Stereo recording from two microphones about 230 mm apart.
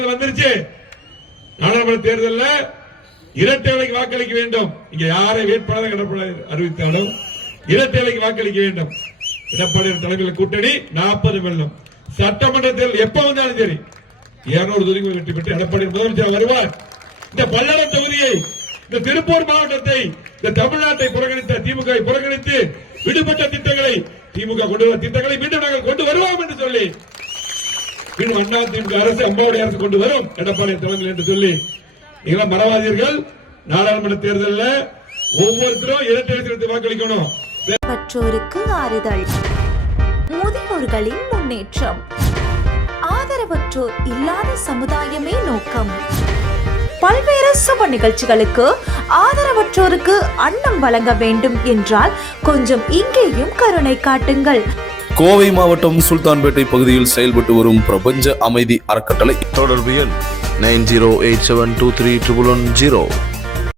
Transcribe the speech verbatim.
வந்துருச்சு. நாடாளுமன்ற தேர்தலில் இரட்டை இலைக்கு வாக்களிக்க வேண்டும். இங்க யாரை வேட்பாளர் எடப்பாடி அறிவித்தாலும் இரட்டை இலைக்கு வாக்களிக்க வேண்டும். எடப்பாடி தலைமையில் கூட்டணி நாற்பது வெல்லும். சட்டமன்ற தேர்தல் எப்ப வந்தாலும் சரி இருநூறு தொகுதி வெற்றி பெற்று எடப்பாடி முதலமைச்சர் வருவார். இந்த பல்லடம் தொகுதியை, இந்த திருப்பூர் மாவட்டத்தை, இந்த தமிழ்நாட்டை புறக்கணித்த திமுக புறக்கணித்து விடுபட்ட திட்டங்களை திமுக கொண்டு வர திட்டங்களை மீண்டும் நாங்கள் கொண்டு வருவோம் என்று சொல்லி அண்ணா திமுக அரசு அம்மாவுடைய அரசு கொண்டு வரும் எடப்பாடி தலைமையில் என்று சொல்லி நீங்க மறவாதீர்கள். நாடாளுமன்ற தேர்தலில் ஒவ்வொருத்தரும் இரட்டை இலக்கத்தை வாக்களிக்கணும். மற்றோருக்கு ஆறுதல், முதியோர்களின் முன்னேற்றம், ஆதரவற்றோர் இல்லாத சமுதாயமே நோக்கம். பல்வேறு சுப நிகழ்ச்சிகளுக்கு ஆதரவற்றோருக்கு அன்னம் வழங்க வேண்டும் என்றால் கொஞ்சம் இங்கேயும் கருணை காட்டுங்கள். கோவை மாவட்டம் சுல்தான்பேட்டை பகுதியில் செயல்பட்டு வரும் பிரபஞ்ச அமைதி அறக்கட்டளை. தொடர்பு எண் nine zero eight seven two three triple one zero.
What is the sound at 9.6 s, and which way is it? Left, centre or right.
Speech, left.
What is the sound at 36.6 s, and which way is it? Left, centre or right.
A man's voice, left.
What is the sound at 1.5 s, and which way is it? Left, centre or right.
A man's voice, left.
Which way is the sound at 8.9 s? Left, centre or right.
Left.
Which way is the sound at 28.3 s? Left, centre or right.
Left.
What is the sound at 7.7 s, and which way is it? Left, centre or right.
A man's voice, left.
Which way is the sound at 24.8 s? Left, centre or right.
Left.